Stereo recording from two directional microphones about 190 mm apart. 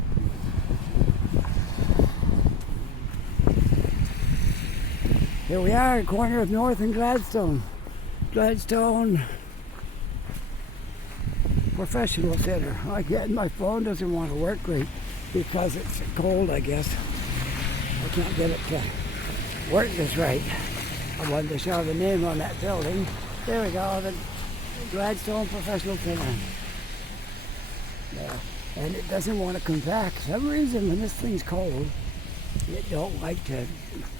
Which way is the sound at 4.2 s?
60° left (ahead or behind).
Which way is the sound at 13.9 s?
5° left (ahead or behind).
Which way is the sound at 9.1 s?
45° left (ahead or behind).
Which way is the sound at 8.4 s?
60° left (ahead or behind).